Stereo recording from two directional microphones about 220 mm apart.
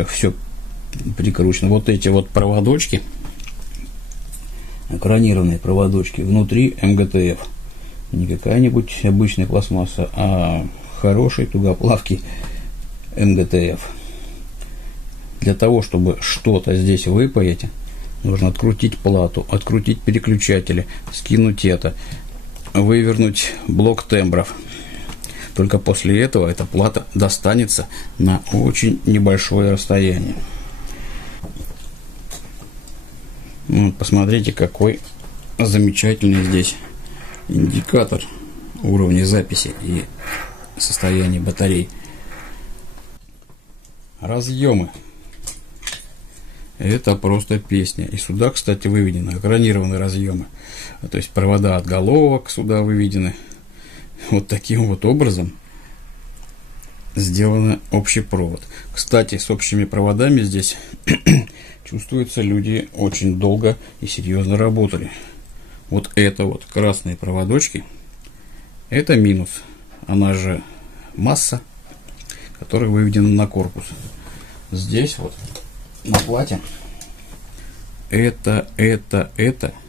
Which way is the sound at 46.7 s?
50° left (ahead or behind).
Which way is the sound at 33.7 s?
50° left (ahead or behind).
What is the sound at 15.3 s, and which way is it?
Speech, 40° left (ahead or behind).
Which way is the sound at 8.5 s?
35° left (ahead or behind).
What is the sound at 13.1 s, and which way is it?
Speech, 35° left (ahead or behind).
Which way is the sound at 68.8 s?
45° left (ahead or behind).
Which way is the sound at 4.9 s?
30° left (ahead or behind).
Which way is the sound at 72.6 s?
50° left (ahead or behind).